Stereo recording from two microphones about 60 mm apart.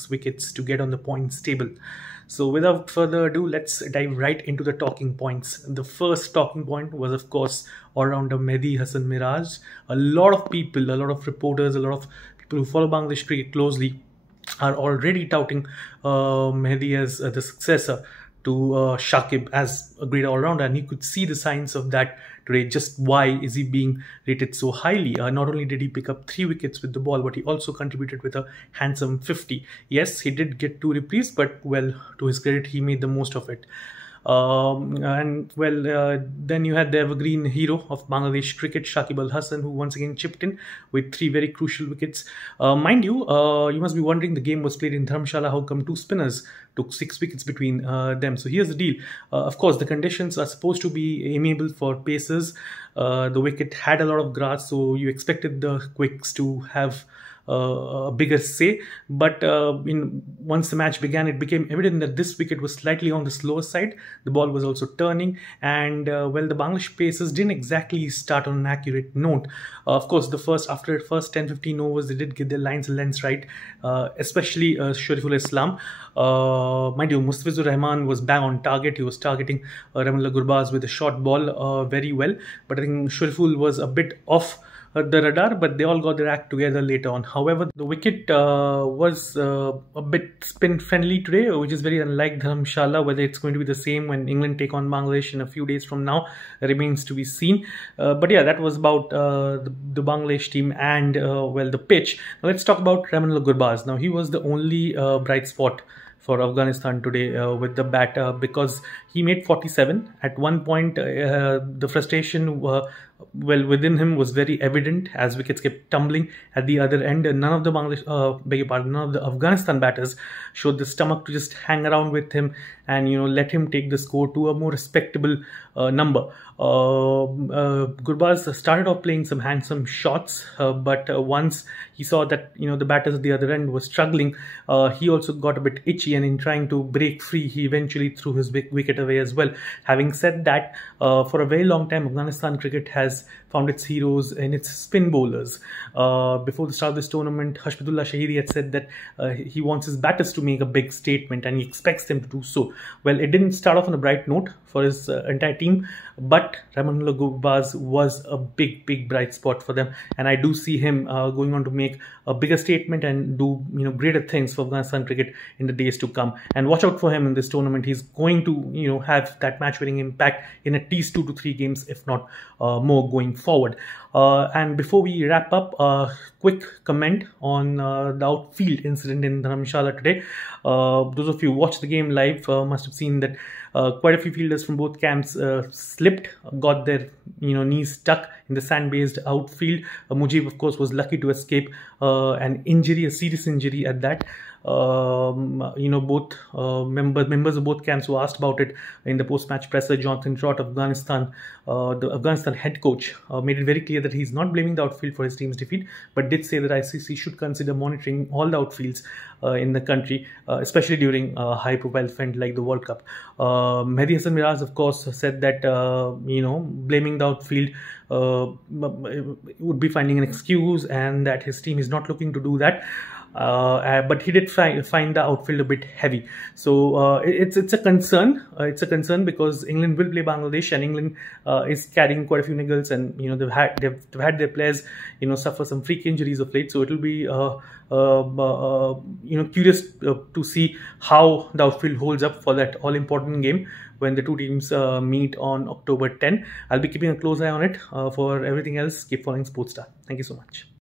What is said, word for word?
wickets to get on the points table. So without further ado, let's dive right into the talking points. The first talking point was, of course, all-rounder Mehidy Hasan Miraj. A lot of people, a lot of reporters, a lot of people who follow Bangladesh cricket closely are already touting uh, Mehidy as uh, the successor to uh, Shakib as a great all-rounder, and you could see the signs of that today. Just why is he being rated so highly? Uh, not only did he pick up three wickets with the ball, but he also contributed with a handsome fifty. Yes, he did get two replies, but well, to his credit, he made the most of it. Um, and well, uh, then you had the evergreen hero of Bangladesh cricket, Shakib Al Hasan, who once again chipped in with three very crucial wickets. Uh, mind you, uh, you must be wondering, the game was played in Dharamshala. How come two spinners took six wickets between uh, them? So here's the deal. Uh, of course, the conditions are supposed to be amiable for pacers. Uh, the wicket had a lot of grass, so you expected the quicks to have Uh, a bigger say, but uh, in once the match began, it became evident that this wicket was slightly on the slower side. The ball was also turning, and uh, well, the Bangladesh pacers didn't exactly start on an accurate note. Uh, of course, the first after the first ten fifteen overs, they did get their lines and lengths right, uh, especially uh, Shariful Islam. Uh, mind you, Mustafizur Rahman was bang on target. He was targeting uh, Rahmanullah Gurbaz with a short ball uh, very well, but I think Shariful was a bit off the radar, but they all got their act together later on. However, the wicket uh, was uh, a bit spin friendly today, which is very unlike Dharamshala. Whether it's going to be the same when England take on Bangladesh in a few days from now remains to be seen. Uh, but yeah, that was about uh, the, the Bangladesh team and uh, well, the pitch. Now let's talk about Rahmanullah Gurbaz. Now he was the only uh, bright spot for Afghanistan today uh, with the bat, uh, because he made forty-seven. At one point, uh, the frustration uh, well within him was very evident as wickets kept tumbling at the other end. And none of the Bangladesh, uh, beg your pardon, none of the Afghanistan batters showed the stomach to just hang around with him and, you know, let him take the score to a more respectable uh, number. Uh, uh, Gurbaz started off playing some handsome shots, uh, but uh, once he saw that, you know, the batters at the other end were struggling, uh, he also got a bit itchy, and in trying to break free, he eventually threw his wicket away as well. Having said that, uh, for a very long time, Afghanistan cricket has found its heroes in its spin bowlers. Uh, before the start of this tournament, Hashmatullah Shahidi had said that uh, he wants his batters to make a big statement, and he expects them to do so. Well, it didn't start off on a bright note for his uh, entire team, but Rahmanullah Gurbaz was a big, big bright spot for them, and I do see him uh, going on to make a bigger statement and do, you know, greater things for Afghanistan cricket in the days to come. And watch out for him in this tournament. He's going to, you know, have that match-winning impact in at least two to three games, if not uh, more, going forward. Uh, and before we wrap up, a uh, quick comment on uh, the outfield incident in Dharamshala today. Uh, those of you who watched the game live uh, must have seen that uh, quite a few fielders from both camps uh, slipped, got their, you know, knees stuck in the sand-based outfield. Uh, Mujib, of course, was lucky to escape uh, an injury, a serious injury at that. Um, you know, both uh, members members of both camps were asked about it in the post-match presser. Jonathan Trott, Afghanistan, uh, the Afghanistan head coach, uh, made it very clear that he's not blaming the outfield for his team's defeat, but did say that I C C should consider monitoring all the outfields uh, in the country, uh, especially during a high-profile event like the World Cup. Uh, Mehidy Hasan Miraj, of course, said that uh, you know, blaming the outfield uh, would be finding an excuse, and that his team is not looking to do that. Uh, but he did find, find the outfield a bit heavy, so uh, it's it's a concern. Uh, it's a concern because England will play Bangladesh, and England uh, is carrying quite a few niggles, and you know they've had they've, they've had their players, you know, suffer some freak injuries of late. So it will be uh, uh, uh, you know curious uh, to see how the outfield holds up for that all important game when the two teams uh, meet on October tenth. I'll be keeping a close eye on it. Uh, for everything else, keep following Sportstar. Thank you so much.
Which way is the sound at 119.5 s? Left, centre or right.
Left.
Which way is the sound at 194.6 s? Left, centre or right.
Left.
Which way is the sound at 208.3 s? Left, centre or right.
Left.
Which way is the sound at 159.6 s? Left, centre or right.
Left.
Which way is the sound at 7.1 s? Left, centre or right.
Left.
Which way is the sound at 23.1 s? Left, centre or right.
Left.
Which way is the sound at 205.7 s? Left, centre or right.
Left.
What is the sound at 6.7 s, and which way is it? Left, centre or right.
Speech, centre.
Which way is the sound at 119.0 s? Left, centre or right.
Left.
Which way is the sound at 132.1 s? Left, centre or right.
Centre.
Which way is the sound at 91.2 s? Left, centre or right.
Left.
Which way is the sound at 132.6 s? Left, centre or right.
Left.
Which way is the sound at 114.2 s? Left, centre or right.
Left.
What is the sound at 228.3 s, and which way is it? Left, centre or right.
Speech, left.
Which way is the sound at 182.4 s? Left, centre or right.
Left.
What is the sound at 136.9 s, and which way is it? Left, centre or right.
Speech, left.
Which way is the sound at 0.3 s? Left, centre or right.
Left.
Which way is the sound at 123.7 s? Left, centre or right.
Left.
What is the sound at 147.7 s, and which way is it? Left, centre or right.
Speech, left.